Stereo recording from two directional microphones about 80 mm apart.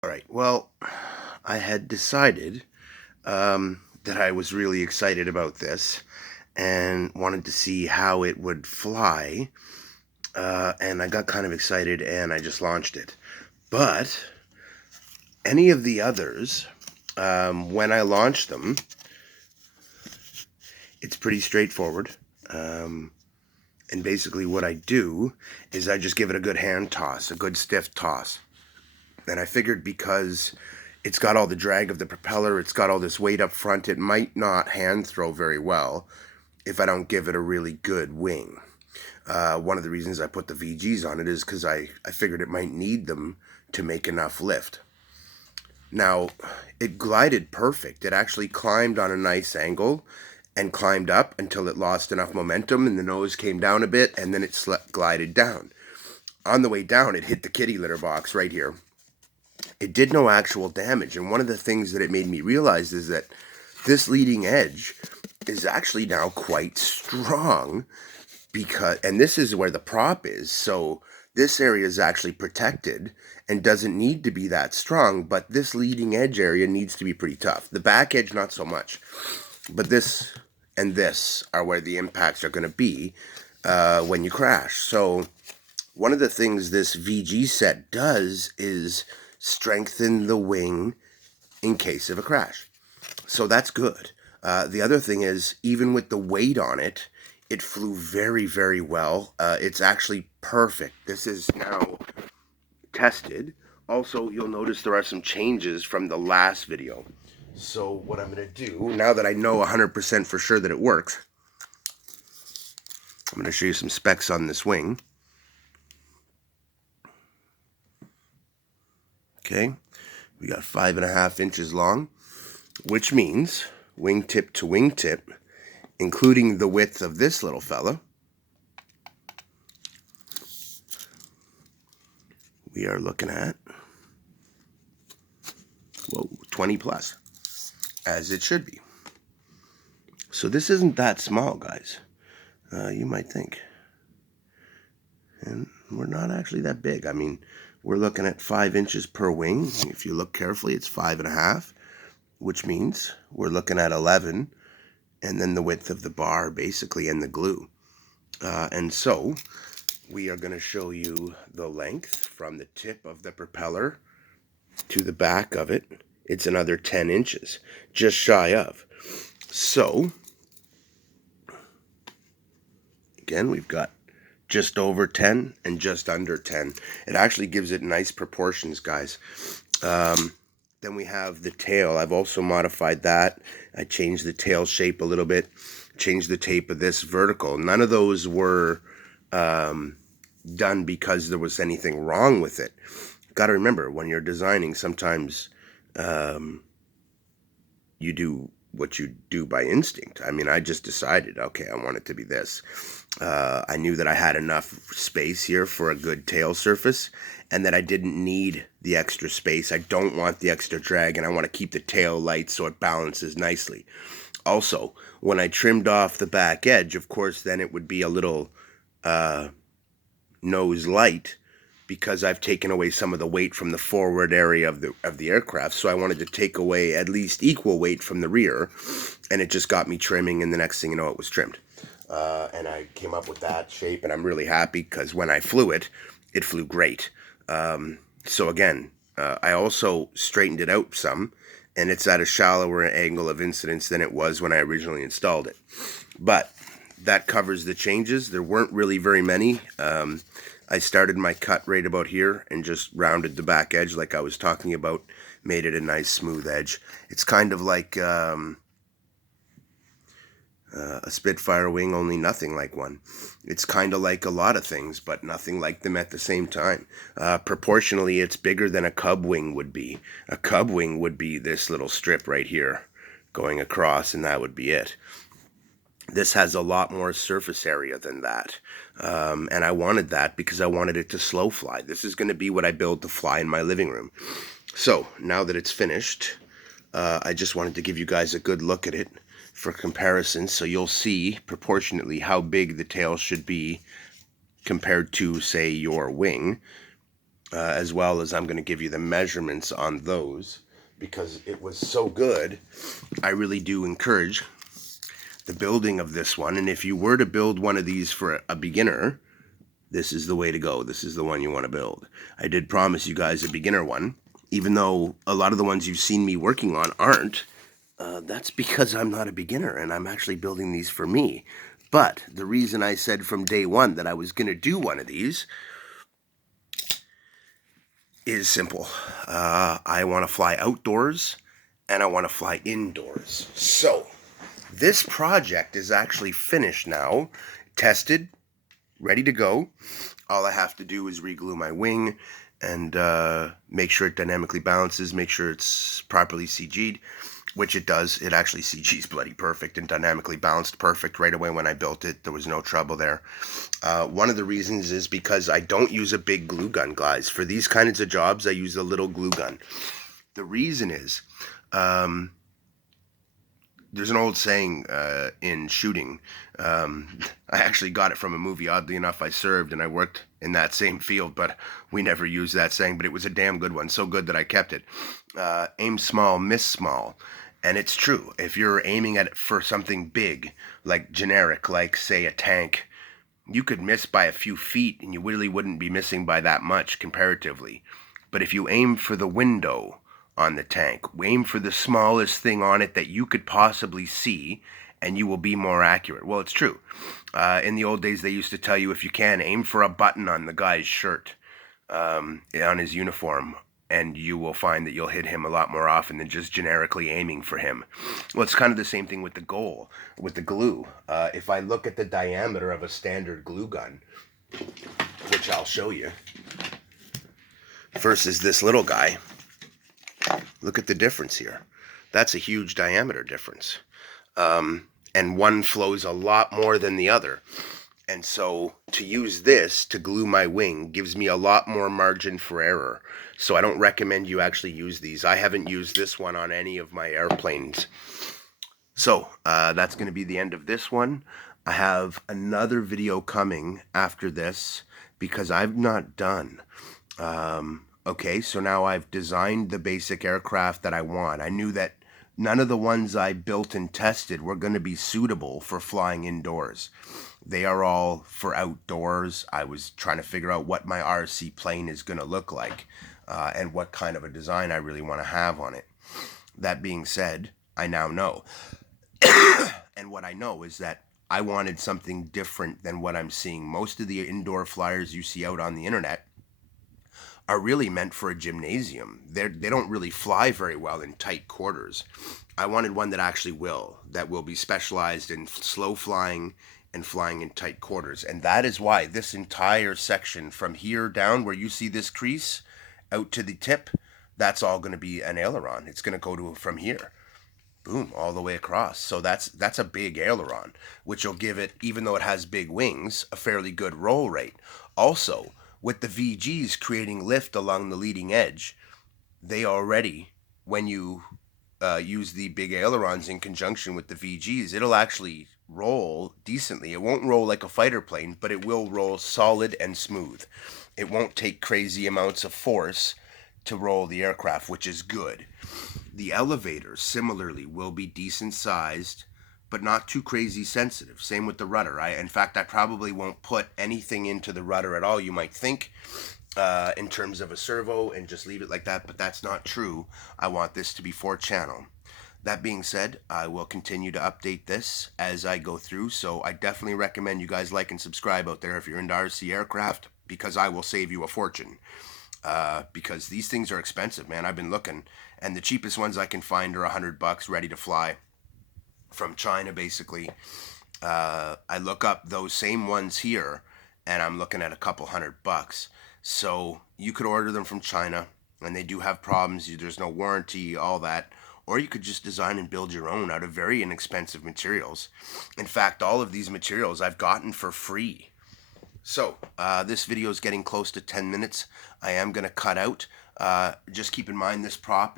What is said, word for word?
All right, well, I had decided um, that I was really excited about this and wanted to see how it would fly, uh, and I got kind of excited and I just launched it. But any of the others, um, when I launch them, it's pretty straightforward. Um, and basically what I do is I just give it a good hand toss, a good stiff toss. And I figured because it's got all the drag of the propeller, it's got all this weight up front, it might not hand throw very well if I don't give it a really good wing. Uh, one of the reasons I put the V Gs on it is because I, I figured it might need them to make enough lift. Now, it glided perfect. It actually climbed on a nice angle and climbed up until it lost enough momentum and the nose came down a bit, and then it slept, glided down. On the way down, it hit the kitty litter box right here. It did no actual damage, and one of the things that it made me realize is that this leading edge is actually now quite strong, because, and this is where the prop is, so this area is actually protected and doesn't need to be that strong, but this leading edge area needs to be pretty tough. The back edge, not so much, but this and this are where the impacts are going to be uh, when you crash. So one of the things this V G set does is strengthen the wing in case of a crash. So that's good. Uh, the other thing is, even with the weight on it, it flew very, very well. Uh, it's actually perfect. This is now tested. Also, you'll notice there are some changes from the last video. So what I'm going to do, now that I know one hundred percent for sure that it works, I'm going to show you some specs on this wing. Okay, we got five and a half inches long, which means wingtip to wingtip, including the width of this little fella, we are looking at, whoa, twenty plus, as it should be. So this isn't that small, guys. Uh, you might think. And we're not actually that big. I mean, we're looking at five inches per wing. If you look carefully, it's five and a half, which means we're looking at eleven, and then the width of the bar, basically, and the glue. Uh, and so we are going to show you the length from the tip of the propeller to the back of it. It's another ten inches, just shy of. So, again, we've got just over ten and just under ten. It actually gives it nice proportions, guys. Um, then we have the tail. I've also modified that. I changed the tail shape a little bit, changed the tape of this vertical. None of those were um, done because there was anything wrong with it. Got to remember, when you're designing, sometimes um, you do what you do by instinct. I mean, I just decided, okay, I want it to be this. Uh, I knew that I had enough space here for a good tail surface, and that I didn't need the extra space. I don't want the extra drag, and I want to keep the tail light so it balances nicely. Also, when I trimmed off the back edge, of course, then it would be a little uh, nose light, because I've taken away some of the weight from the forward area of the of the aircraft, so I wanted to take away at least equal weight from the rear, and it just got me trimming, and the next thing you know, it was trimmed. Uh, and I came up with that shape, and I'm really happy because when I flew it, it flew great. Um, so again, uh, I also straightened it out some, and it's at a shallower angle of incidence than it was when I originally installed it. But that covers the changes. There weren't really very many. Um, I started my cut right about here and just rounded the back edge like I was talking about, made it a nice smooth edge. It's kind of like um, uh, a Spitfire wing, only nothing like one. It's kind of like a lot of things, but nothing like them at the same time. Uh, proportionally, it's bigger than a Cub wing would be. A Cub wing would be this little strip right here going across, and that would be it. This has a lot more surface area than that, um, and I wanted that because I wanted it to slow fly. This is going to be what I build to fly in my living room. So now that it's finished, uh, I just wanted to give you guys a good look at it for comparison, so you'll see proportionately how big the tail should be compared to, say, your wing, uh, as well as I'm going to give you the measurements on those, because it was so good. I really do encourage the building of this one, and if you were to build one of these for a beginner, this is the way to go. This is the one you want to build. I did promise you guys a beginner one, even though a lot of the ones you've seen me working on aren't. Uh, that's because I'm not a beginner, and I'm actually building these for me. But the reason I said from day one that I was going to do one of these is simple. Uh, I want to fly outdoors, and I want to fly indoors. So this project is actually finished now, tested, ready to go. All I have to do is reglue my wing and uh, make sure it dynamically balances, make sure it's properly C G'd, which it does. It actually C G's bloody perfect and dynamically balanced perfect right away when I built it. There was no trouble there. Uh, one of the reasons is because I don't use a big glue gun, guys. For these kinds of jobs, I use a little glue gun. The reason is, um, there's an old saying uh, in shooting. Um, I actually got it from a movie. Oddly enough, I served and I worked in that same field, but we never used that saying, but it was a damn good one. So good that I kept it. Uh, aim small, miss small. And it's true. If you're aiming at it for something big, like generic, like say a tank, you could miss by a few feet and you really wouldn't be missing by that much comparatively. But if you aim for the window on the tank, aim for the smallest thing on it that you could possibly see, and you will be more accurate. Well, it's true. Uh, in the old days, they used to tell you, if you can, aim for a button on the guy's shirt, um, on his uniform, and you will find that you'll hit him a lot more often than just generically aiming for him. Well, it's kind of the same thing with the goal, with the glue. Uh, if I look at the diameter of a standard glue gun, which I'll show you, versus this little guy, look at the difference here. That's a huge diameter difference. Um, and one flows a lot more than the other. And so to use this to glue my wing gives me a lot more margin for error. So I don't recommend you actually use these. I haven't used this one on any of my airplanes. So uh, that's going to be the end of this one. I have another video coming after this because I've not done. Um, okay, so now I've designed the basic aircraft that I want. I knew that none of the ones I built and tested were going to be suitable for flying indoors. They are all for outdoors. I was trying to figure out what my R C plane is going to look like uh, and what kind of a design I really want to have on it. That being said, I now know. And what I know is that I wanted something different than what I'm seeing. Most of the indoor flyers you see out on the internet are really meant for a gymnasium. They're, they don't really fly very well in tight quarters. I wanted one that actually will, that will be specialized in slow flying and flying in tight quarters. And that is why this entire section from here down where you see this crease out to the tip, that's all going to be an aileron. It's going to go to from here, boom, all the way across. So that's that's a big aileron, which will give it, even though it has big wings, a fairly good roll rate. Also, with the V Gs creating lift along the leading edge, they already, when you uh, use the big ailerons in conjunction with the V Gs, it'll actually roll decently. It won't roll like a fighter plane, but it will roll solid and smooth. It won't take crazy amounts of force to roll the aircraft, which is good. The elevators, similarly, will be decent sized, but not too crazy sensitive. Same with the rudder. I, in fact, I probably won't put anything into the rudder at all, you might think, uh, in terms of a servo, and just leave it like that, but that's not true. I want this to be four channel. That being said, I will continue to update this as I go through, so I definitely recommend you guys like and subscribe out there if you're into R C aircraft, because I will save you a fortune. Uh, because these things are expensive, man. I've been looking, and the cheapest ones I can find are a hundred bucks, ready to fly, from China, basically. Uh, I look up those same ones here, and I'm looking at a couple hundred bucks. So you could order them from China, and they do have problems. There's no warranty, all that. Or you could just design and build your own out of very inexpensive materials. In fact, all of these materials I've gotten for free. So, uh, this video is getting close to ten minutes. I am going to cut out. Uh, just keep in mind this prop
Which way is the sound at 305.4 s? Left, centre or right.
Right.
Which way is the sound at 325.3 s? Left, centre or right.
Centre.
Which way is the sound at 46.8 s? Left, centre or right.
Right.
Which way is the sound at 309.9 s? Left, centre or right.
Right.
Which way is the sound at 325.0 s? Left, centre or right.
Centre.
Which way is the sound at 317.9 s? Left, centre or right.
Centre.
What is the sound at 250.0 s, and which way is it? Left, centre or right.
Speech, centre.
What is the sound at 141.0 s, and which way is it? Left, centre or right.
Speech, right.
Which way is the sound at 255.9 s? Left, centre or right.
Right.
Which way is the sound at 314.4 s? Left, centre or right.
Right.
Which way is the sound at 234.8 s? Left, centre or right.
Right.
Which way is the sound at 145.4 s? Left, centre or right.
Right.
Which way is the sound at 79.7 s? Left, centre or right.
Right.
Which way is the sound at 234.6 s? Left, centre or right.
Centre.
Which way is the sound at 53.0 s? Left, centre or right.
Centre.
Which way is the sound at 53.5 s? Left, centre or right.
Right.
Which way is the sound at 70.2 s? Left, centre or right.
Right.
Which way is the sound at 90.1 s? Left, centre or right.
Right.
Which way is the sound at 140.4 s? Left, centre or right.
Centre.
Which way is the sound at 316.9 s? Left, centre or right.
Centre.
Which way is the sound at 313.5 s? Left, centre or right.
Centre.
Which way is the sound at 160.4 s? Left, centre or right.
Right.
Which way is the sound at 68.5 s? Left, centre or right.
Right.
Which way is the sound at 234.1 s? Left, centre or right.
Right.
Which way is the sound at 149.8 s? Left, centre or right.
Right.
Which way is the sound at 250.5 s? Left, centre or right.
Right.